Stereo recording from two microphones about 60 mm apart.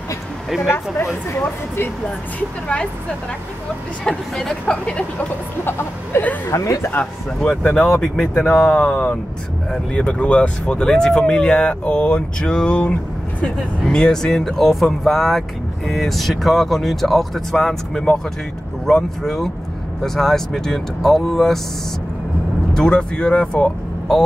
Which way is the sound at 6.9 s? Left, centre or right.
Left.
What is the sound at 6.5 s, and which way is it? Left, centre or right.
Speech, left.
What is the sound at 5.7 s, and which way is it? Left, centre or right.
Speech, left.